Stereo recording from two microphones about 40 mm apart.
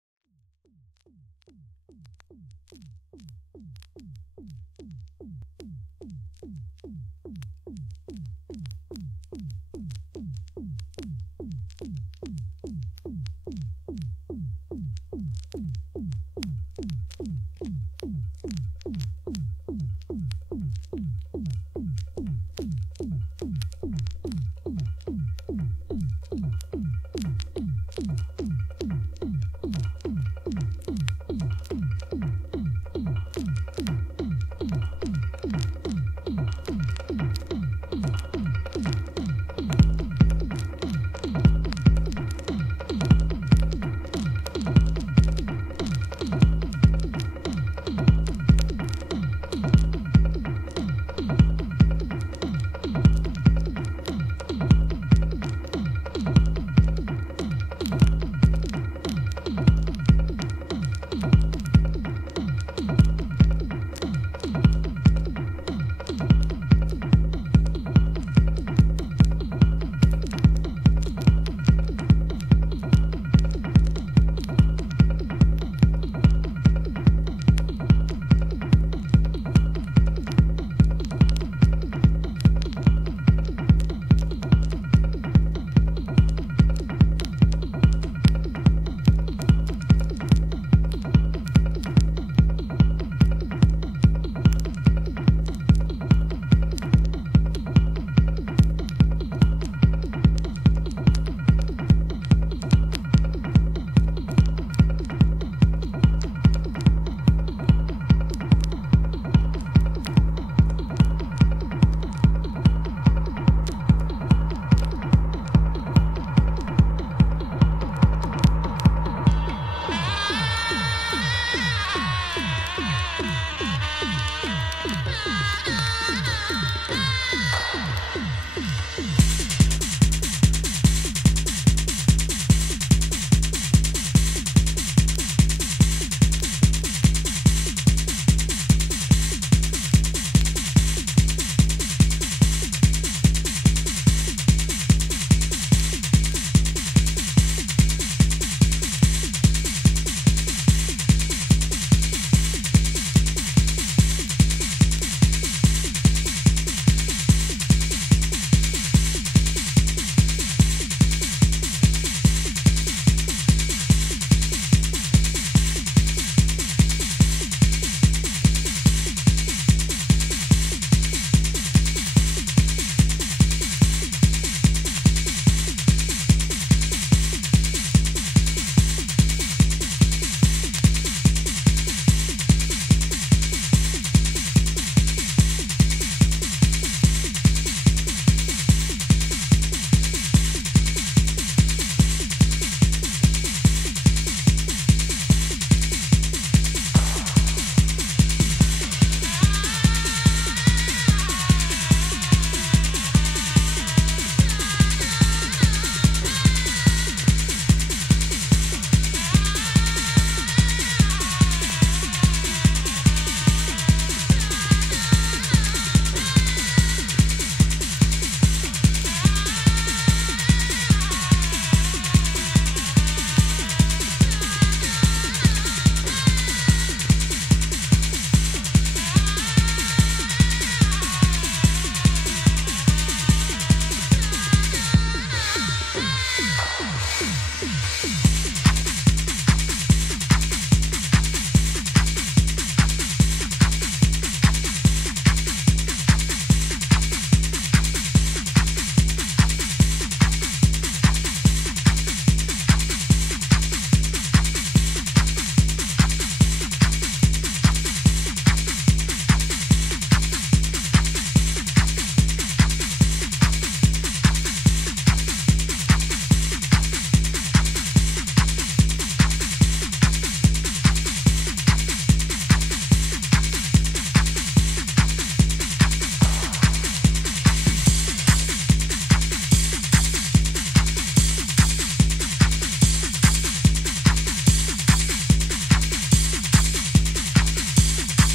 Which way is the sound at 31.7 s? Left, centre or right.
Right.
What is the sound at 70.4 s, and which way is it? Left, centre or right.
Music, right.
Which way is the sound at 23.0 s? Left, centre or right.
Centre.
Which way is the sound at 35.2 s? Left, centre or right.
Right.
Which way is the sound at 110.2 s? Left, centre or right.
Right.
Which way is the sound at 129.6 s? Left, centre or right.
Centre.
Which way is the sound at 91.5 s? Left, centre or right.
Right.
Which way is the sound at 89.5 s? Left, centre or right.
Right.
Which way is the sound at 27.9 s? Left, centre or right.
Right.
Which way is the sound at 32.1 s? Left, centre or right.
Right.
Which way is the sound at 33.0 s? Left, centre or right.
Centre.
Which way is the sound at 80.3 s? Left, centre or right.
Right.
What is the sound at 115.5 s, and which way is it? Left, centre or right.
Music, right.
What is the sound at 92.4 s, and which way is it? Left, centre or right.
Music, right.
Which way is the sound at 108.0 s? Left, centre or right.
Right.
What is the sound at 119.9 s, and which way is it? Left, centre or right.
Music, centre.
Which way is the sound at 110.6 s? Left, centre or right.
Right.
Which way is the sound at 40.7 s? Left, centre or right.
Centre.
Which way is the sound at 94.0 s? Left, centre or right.
Right.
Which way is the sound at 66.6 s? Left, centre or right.
Right.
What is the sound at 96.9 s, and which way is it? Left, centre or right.
Music, right.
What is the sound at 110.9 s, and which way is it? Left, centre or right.
Music, right.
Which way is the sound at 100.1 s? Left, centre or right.
Right.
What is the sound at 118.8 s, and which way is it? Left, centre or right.
Music, right.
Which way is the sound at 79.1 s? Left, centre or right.
Right.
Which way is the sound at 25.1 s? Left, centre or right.
Right.